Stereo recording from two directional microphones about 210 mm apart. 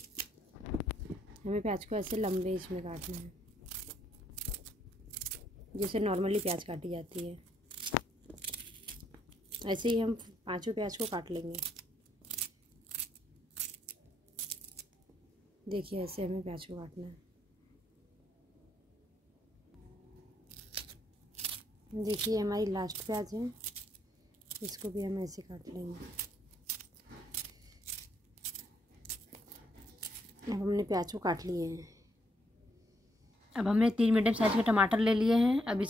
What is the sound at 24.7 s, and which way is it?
A woman's voice, 20° right (ahead or behind).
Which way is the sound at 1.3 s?
35° right (ahead or behind).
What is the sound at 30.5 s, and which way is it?
A woman's voice, 15° right (ahead or behind).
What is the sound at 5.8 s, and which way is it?
Speech, 25° right (ahead or behind).